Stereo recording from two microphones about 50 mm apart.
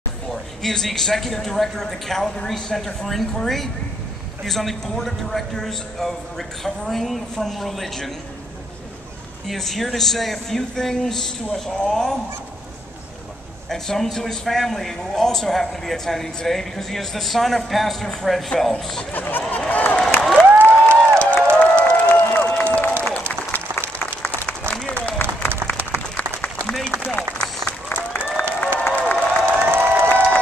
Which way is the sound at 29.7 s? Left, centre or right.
Right.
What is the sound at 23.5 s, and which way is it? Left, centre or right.
Applause, left.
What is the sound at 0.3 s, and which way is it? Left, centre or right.
A man's voice, centre.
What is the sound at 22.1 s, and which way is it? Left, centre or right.
Crowd, left.